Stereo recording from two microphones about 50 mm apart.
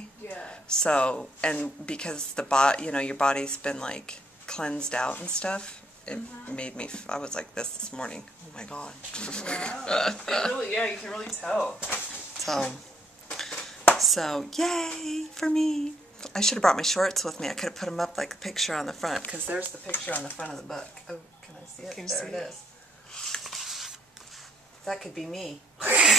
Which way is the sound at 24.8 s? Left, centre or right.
Centre.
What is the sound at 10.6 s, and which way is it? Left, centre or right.
Speech, centre.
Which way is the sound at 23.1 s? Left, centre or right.
Centre.